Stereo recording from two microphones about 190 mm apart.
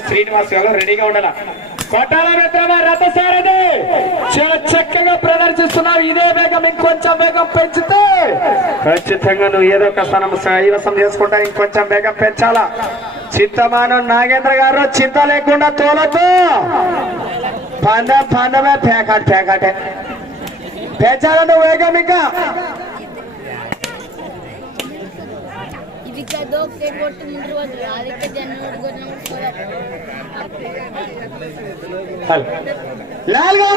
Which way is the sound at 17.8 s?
20° right (ahead or behind).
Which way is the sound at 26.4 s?
55° right (ahead or behind).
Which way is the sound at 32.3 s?
20° right (ahead or behind).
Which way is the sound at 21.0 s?
20° right (ahead or behind).